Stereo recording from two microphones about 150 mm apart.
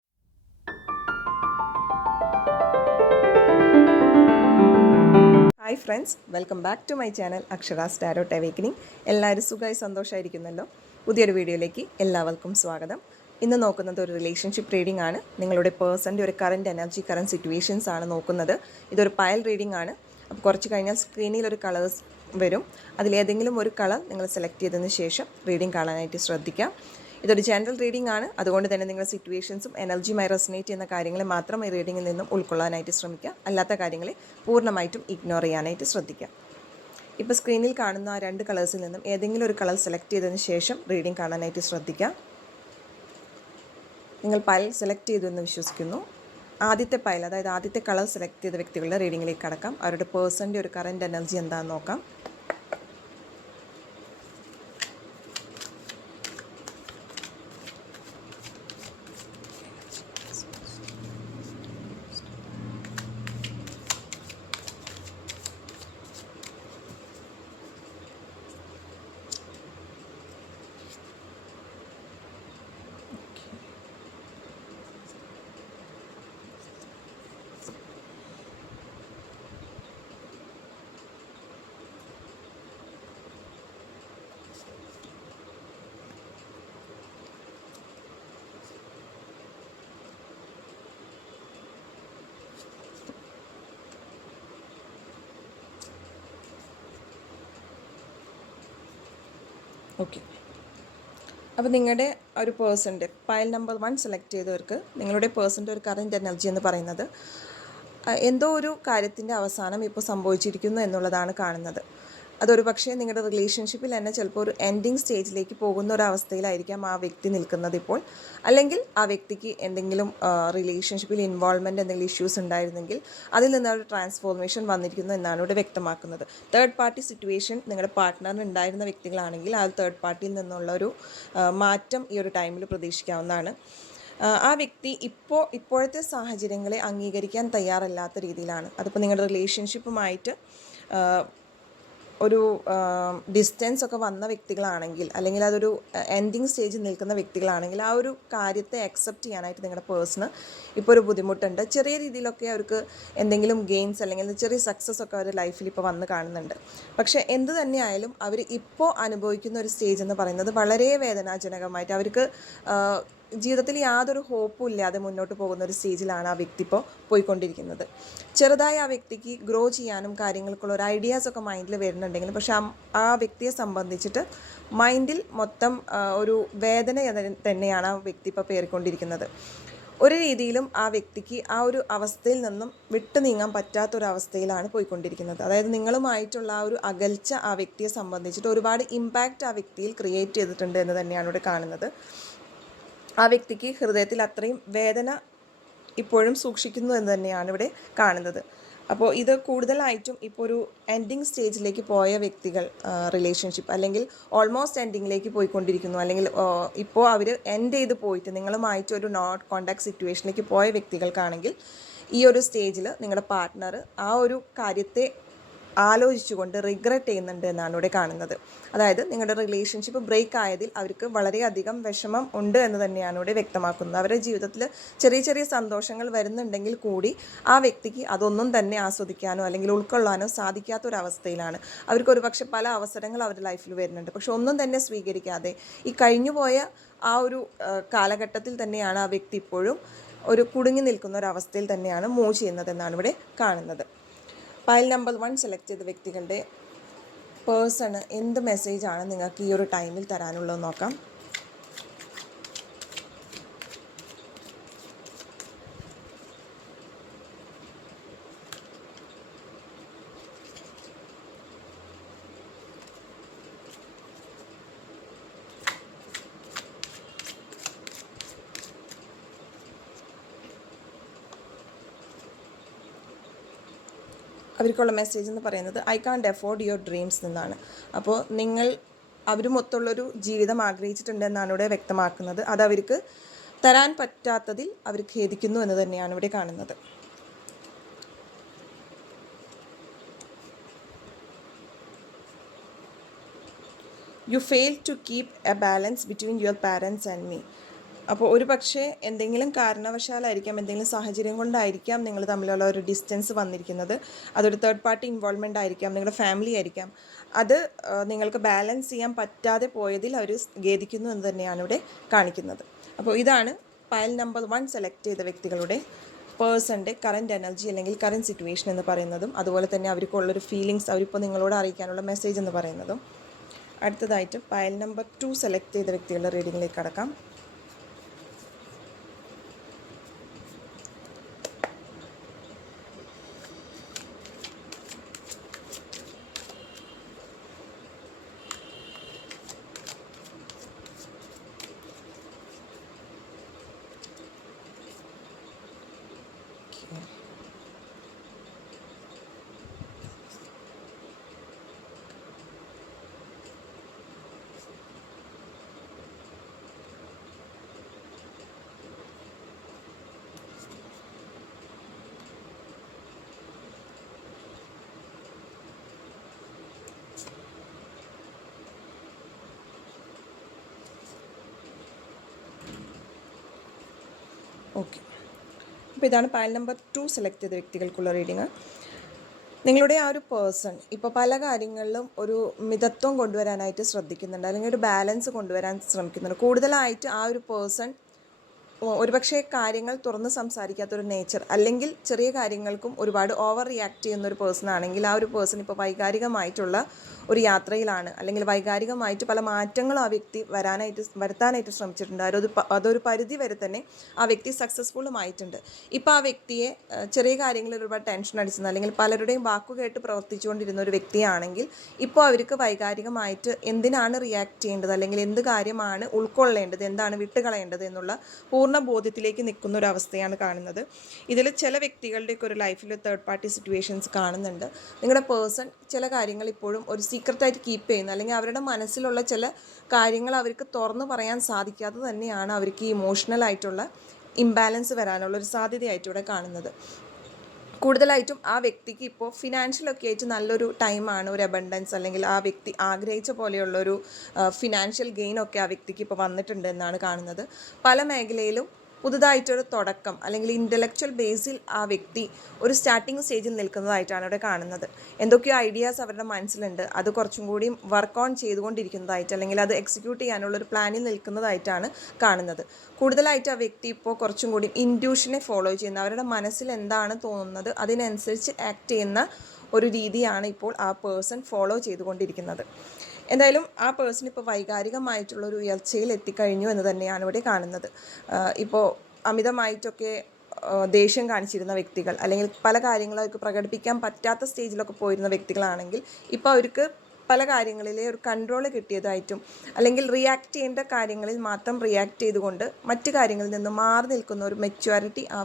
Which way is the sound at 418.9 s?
45° left (ahead or behind).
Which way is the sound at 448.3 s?
20° left (ahead or behind).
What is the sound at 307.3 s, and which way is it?
A woman's voice, 25° left (ahead or behind).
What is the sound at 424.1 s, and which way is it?
A woman's voice, 30° left (ahead or behind).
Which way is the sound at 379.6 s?
35° left (ahead or behind).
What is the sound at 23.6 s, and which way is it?
A woman's voice, 10° left (ahead or behind).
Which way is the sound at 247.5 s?
25° left (ahead or behind).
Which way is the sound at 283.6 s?
30° left (ahead or behind).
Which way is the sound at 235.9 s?
15° left (ahead or behind).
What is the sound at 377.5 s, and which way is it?
Speech, 40° left (ahead or behind).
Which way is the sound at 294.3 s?
25° left (ahead or behind).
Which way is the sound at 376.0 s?
35° left (ahead or behind).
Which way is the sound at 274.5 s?
30° left (ahead or behind).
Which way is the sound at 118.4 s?
20° left (ahead or behind).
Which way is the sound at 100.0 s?
35° left (ahead or behind).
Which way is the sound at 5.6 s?
10° left (ahead or behind).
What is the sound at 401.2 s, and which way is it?
A woman's voice, 15° left (ahead or behind).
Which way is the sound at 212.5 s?
15° left (ahead or behind).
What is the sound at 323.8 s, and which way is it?
A woman's voice, 45° left (ahead or behind).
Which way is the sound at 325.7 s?
25° left (ahead or behind).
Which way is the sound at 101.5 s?
35° left (ahead or behind).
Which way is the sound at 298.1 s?
40° left (ahead or behind).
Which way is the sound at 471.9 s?
10° left (ahead or behind).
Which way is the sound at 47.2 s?
15° left (ahead or behind).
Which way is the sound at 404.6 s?
45° left (ahead or behind).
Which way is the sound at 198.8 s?
35° left (ahead or behind).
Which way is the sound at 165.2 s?
15° left (ahead or behind).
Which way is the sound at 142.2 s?
30° left (ahead or behind).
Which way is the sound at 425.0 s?
20° left (ahead or behind).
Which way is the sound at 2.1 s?
Centre (ahead or behind).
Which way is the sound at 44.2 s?
25° left (ahead or behind).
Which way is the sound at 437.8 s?
20° left (ahead or behind).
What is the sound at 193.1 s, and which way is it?
Speech, 20° left (ahead or behind).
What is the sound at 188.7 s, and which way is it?
Speech, 25° left (ahead or behind).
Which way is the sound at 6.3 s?
30° left (ahead or behind).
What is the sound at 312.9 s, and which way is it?
A woman's voice, 50° left (ahead or behind).